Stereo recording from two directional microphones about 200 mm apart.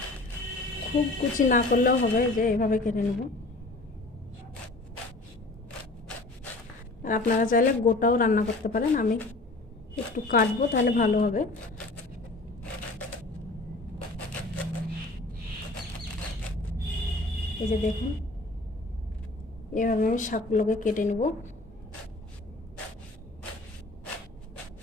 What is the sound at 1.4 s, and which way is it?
A woman's voice, 40° left (ahead or behind).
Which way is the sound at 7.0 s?
40° left (ahead or behind).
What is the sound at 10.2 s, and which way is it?
A woman's voice, 45° left (ahead or behind).